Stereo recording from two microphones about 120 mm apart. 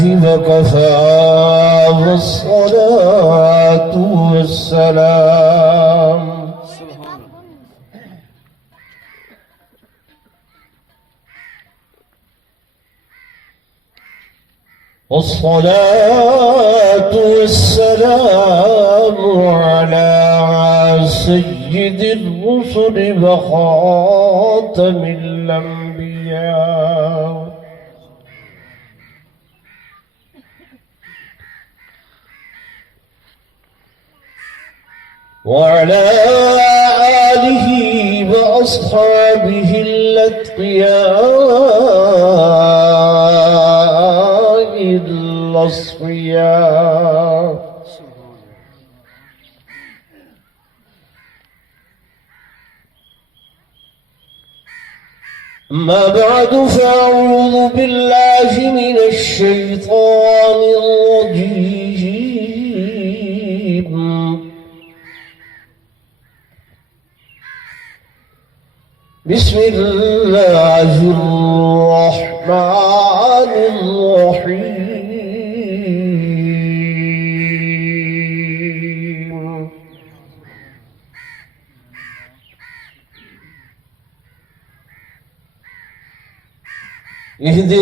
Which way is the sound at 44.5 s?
35° right (ahead or behind).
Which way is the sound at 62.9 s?
35° right (ahead or behind).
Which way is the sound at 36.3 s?
40° right (ahead or behind).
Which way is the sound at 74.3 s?
30° right (ahead or behind).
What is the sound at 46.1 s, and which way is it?
Music, 35° right (ahead or behind).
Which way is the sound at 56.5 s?
40° right (ahead or behind).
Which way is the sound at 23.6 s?
40° right (ahead or behind).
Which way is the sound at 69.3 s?
40° right (ahead or behind).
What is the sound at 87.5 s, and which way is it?
Crow, 35° right (ahead or behind).